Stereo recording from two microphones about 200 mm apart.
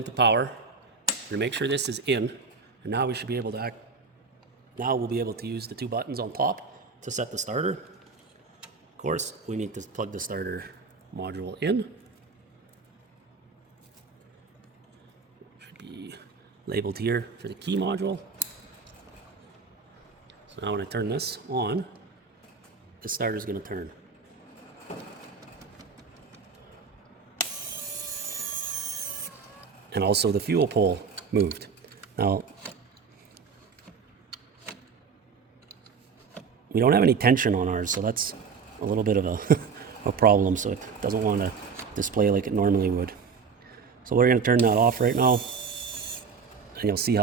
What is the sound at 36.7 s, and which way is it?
Speech, 50° right (ahead or behind).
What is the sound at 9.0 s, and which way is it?
Speech, 35° right (ahead or behind).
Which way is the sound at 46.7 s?
50° right (ahead or behind).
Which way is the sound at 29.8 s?
55° right (ahead or behind).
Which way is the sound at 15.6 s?
60° right (ahead or behind).